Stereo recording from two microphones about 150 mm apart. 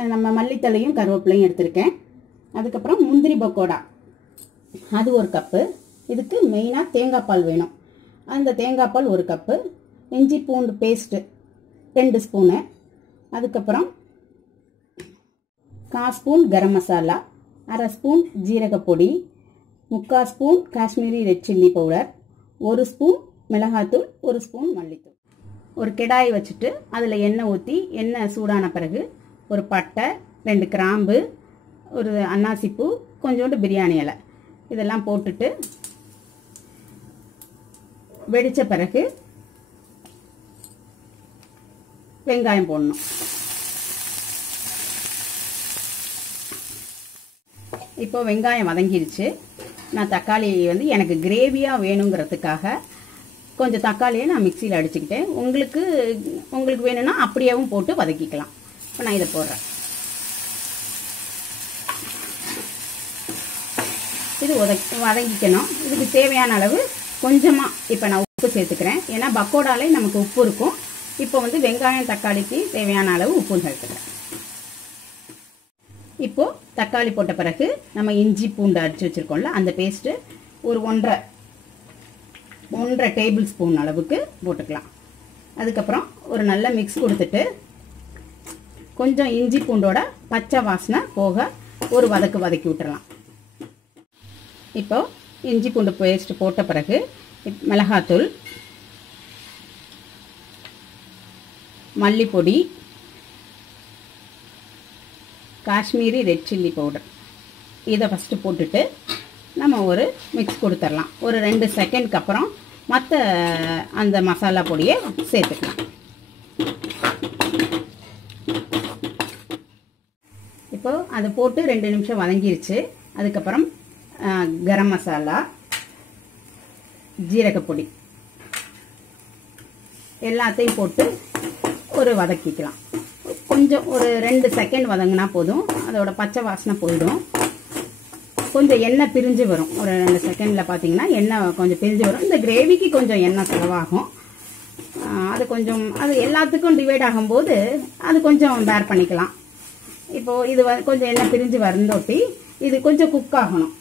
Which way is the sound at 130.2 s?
10° left (ahead or behind).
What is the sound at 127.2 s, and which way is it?
Speech, 10° left (ahead or behind).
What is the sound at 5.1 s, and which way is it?
A woman's voice, 25° right (ahead or behind).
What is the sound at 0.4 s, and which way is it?
Speech, 15° right (ahead or behind).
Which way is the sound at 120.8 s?
5° left (ahead or behind).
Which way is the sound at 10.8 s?
15° right (ahead or behind).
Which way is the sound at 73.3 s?
Centre (ahead or behind).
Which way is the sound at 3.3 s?
35° right (ahead or behind).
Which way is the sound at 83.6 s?
5° left (ahead or behind).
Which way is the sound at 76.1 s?
5° left (ahead or behind).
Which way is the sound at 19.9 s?
35° right (ahead or behind).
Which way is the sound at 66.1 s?
10° left (ahead or behind).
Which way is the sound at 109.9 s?
10° left (ahead or behind).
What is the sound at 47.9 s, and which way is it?
Speech, 5° left (ahead or behind).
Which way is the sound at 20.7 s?
15° right (ahead or behind).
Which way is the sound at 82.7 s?
15° left (ahead or behind).